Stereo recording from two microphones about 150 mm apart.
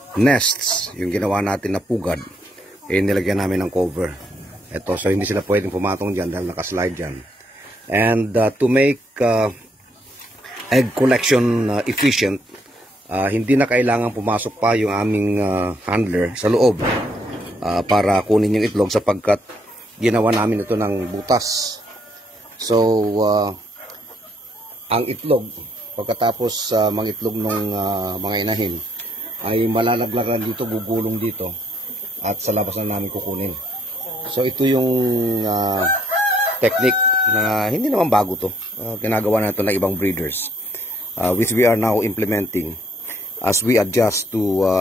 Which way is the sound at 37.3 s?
Centre (ahead or behind).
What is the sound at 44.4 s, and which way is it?
Speech, centre (ahead or behind).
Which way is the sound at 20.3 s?
15° right (ahead or behind).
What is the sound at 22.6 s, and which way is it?
Speech, 25° right (ahead or behind).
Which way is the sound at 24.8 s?
40° right (ahead or behind).